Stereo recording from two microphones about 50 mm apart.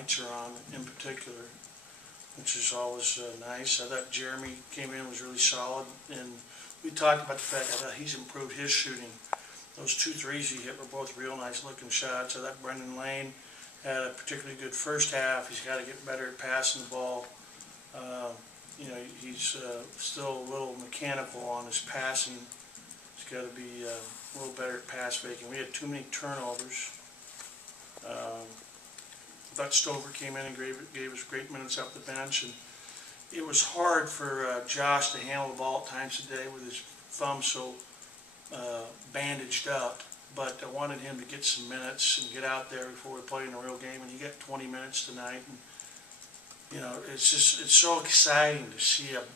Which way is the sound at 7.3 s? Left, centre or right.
Left.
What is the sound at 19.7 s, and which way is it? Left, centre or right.
Speech, centre.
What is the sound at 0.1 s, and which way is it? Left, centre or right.
Speech, centre.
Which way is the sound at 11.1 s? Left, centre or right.
Centre.